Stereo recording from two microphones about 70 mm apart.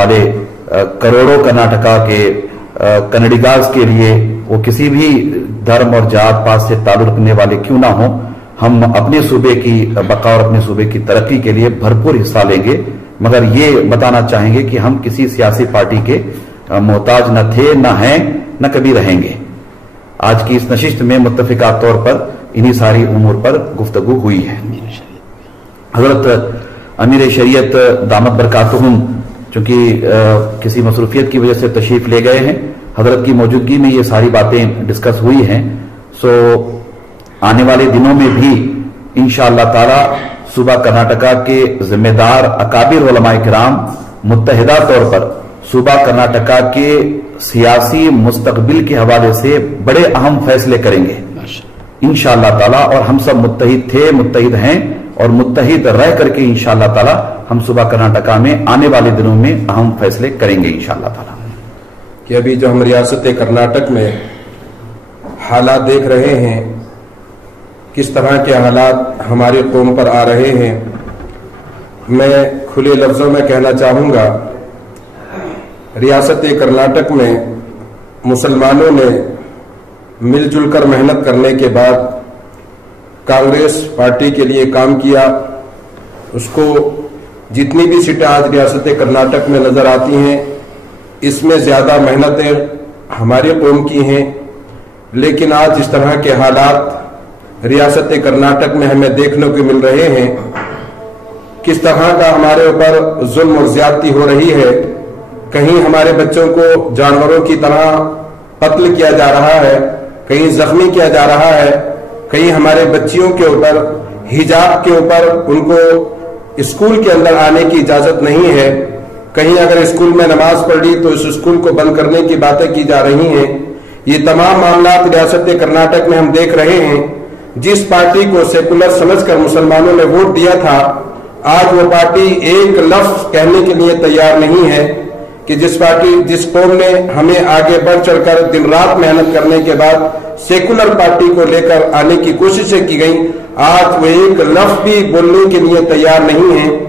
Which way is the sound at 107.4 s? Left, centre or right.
Left.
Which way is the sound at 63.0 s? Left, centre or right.
Left.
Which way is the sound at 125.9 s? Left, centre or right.
Left.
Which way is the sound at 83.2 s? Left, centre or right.
Left.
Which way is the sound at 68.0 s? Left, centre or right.
Left.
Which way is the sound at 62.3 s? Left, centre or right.
Left.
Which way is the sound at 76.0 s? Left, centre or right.
Left.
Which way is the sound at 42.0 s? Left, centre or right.
Left.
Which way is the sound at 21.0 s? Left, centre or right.
Left.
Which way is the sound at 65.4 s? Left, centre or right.
Left.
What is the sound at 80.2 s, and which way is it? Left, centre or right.
A man's voice, left.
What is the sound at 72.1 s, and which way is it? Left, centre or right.
A man's voice, left.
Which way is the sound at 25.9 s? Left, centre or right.
Left.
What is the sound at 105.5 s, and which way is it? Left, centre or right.
A man's voice, left.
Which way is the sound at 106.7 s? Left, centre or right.
Left.